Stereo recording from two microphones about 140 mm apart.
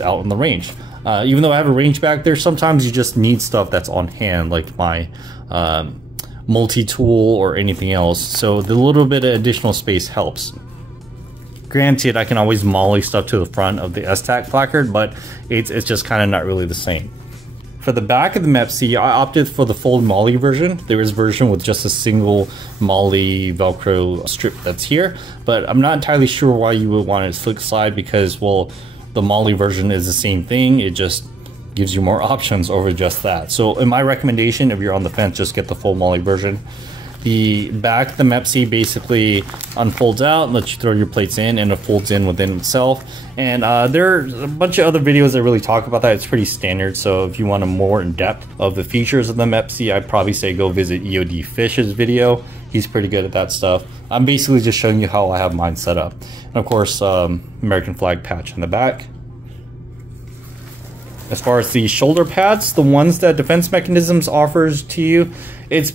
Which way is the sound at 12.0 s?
5° right (ahead or behind).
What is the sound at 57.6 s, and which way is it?
Speech, 10° right (ahead or behind).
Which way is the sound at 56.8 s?
30° right (ahead or behind).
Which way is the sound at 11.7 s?
15° left (ahead or behind).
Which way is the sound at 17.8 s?
20° right (ahead or behind).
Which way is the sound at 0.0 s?
30° right (ahead or behind).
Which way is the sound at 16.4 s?
30° left (ahead or behind).